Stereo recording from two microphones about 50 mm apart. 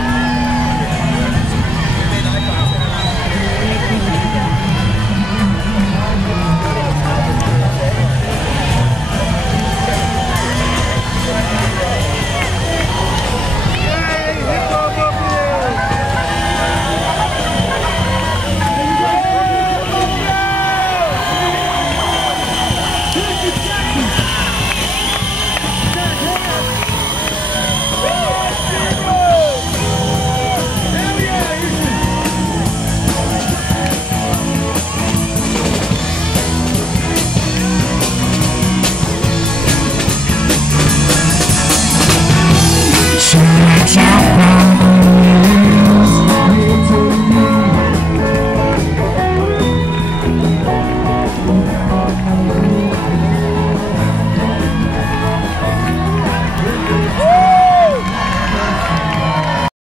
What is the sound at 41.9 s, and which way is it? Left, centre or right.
Music, centre.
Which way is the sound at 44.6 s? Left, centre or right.
Right.